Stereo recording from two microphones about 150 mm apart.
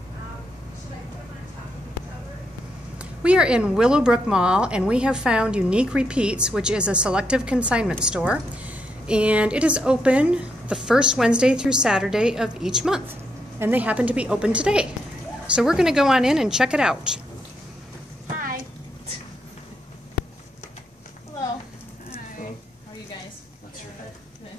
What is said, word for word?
We are in Willowbrook Mall, and we have found Unique Repeats, which is a selective consignment store, and it is open the first Wednesday through Saturday of each month, and they happen to be open today. So we're going to go on in and check it out. Hi. Hello. Hi. How are you guys? What's your name?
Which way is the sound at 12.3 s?
5° right (ahead or behind).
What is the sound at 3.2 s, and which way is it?
A woman's voice, 5° right (ahead or behind).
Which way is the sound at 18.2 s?
65° right (ahead or behind).